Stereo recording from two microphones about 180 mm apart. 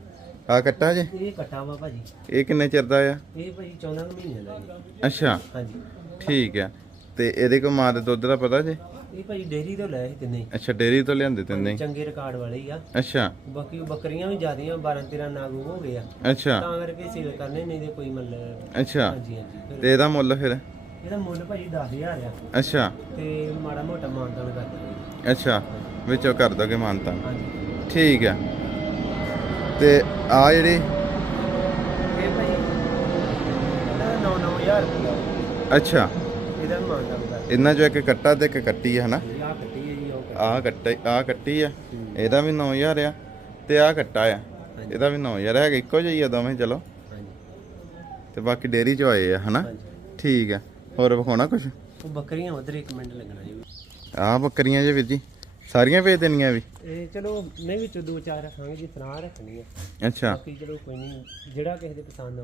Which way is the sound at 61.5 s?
35° left (ahead or behind).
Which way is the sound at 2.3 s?
10° right (ahead or behind).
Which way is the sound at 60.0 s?
15° right (ahead or behind).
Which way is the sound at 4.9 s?
10° right (ahead or behind).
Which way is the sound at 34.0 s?
Centre (ahead or behind).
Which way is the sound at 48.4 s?
15° right (ahead or behind).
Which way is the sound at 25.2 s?
10° right (ahead or behind).